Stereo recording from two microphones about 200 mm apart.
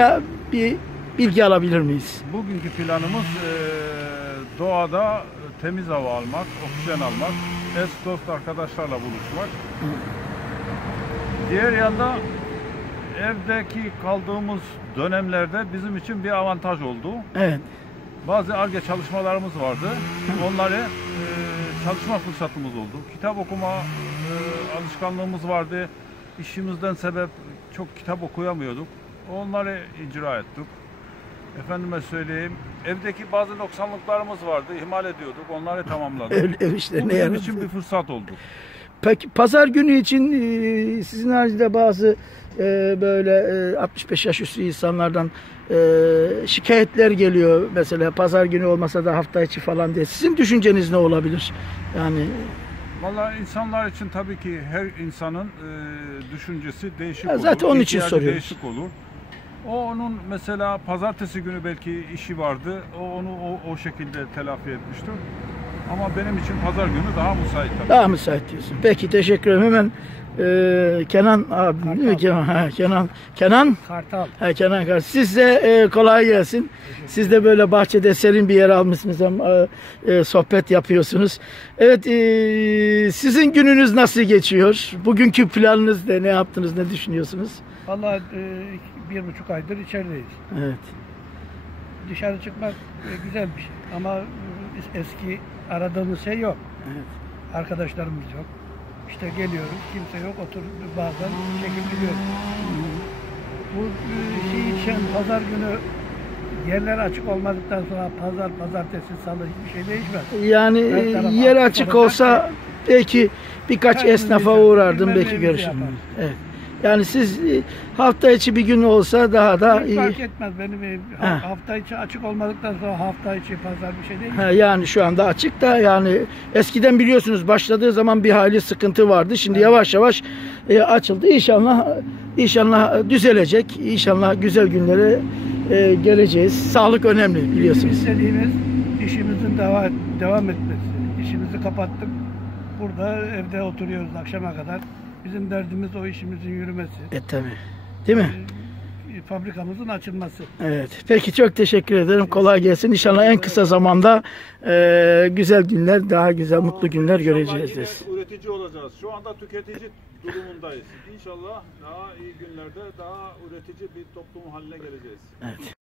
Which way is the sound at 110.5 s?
5° left (ahead or behind).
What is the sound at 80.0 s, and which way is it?
Speech, 5° left (ahead or behind).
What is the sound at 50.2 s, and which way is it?
Speech, centre (ahead or behind).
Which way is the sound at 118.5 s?
Centre (ahead or behind).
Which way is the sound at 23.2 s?
Centre (ahead or behind).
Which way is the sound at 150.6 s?
5° left (ahead or behind).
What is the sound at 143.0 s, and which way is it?
Speech, 5° right (ahead or behind).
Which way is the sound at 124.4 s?
5° left (ahead or behind).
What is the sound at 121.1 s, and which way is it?
Speech, 5° left (ahead or behind).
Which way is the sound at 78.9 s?
15° left (ahead or behind).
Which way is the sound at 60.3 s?
Centre (ahead or behind).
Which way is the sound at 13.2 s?
5° left (ahead or behind).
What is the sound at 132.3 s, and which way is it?
Speech, 10° left (ahead or behind).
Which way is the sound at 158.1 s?
25° left (ahead or behind).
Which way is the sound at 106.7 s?
10° right (ahead or behind).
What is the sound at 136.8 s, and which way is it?
Speech, centre (ahead or behind).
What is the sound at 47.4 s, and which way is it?
Speech, centre (ahead or behind).